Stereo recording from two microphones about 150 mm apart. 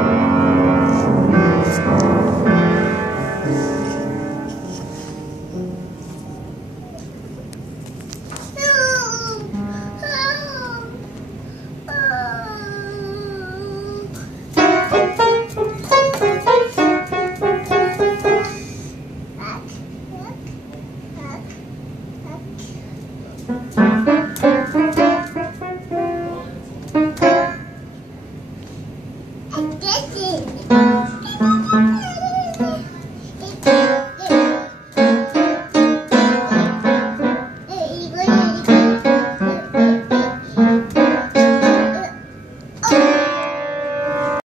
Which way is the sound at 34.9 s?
10° right (ahead or behind).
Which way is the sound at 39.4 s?
20° right (ahead or behind).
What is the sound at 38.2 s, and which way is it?
Music, 20° right (ahead or behind).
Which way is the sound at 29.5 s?
10° left (ahead or behind).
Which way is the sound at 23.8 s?
5° right (ahead or behind).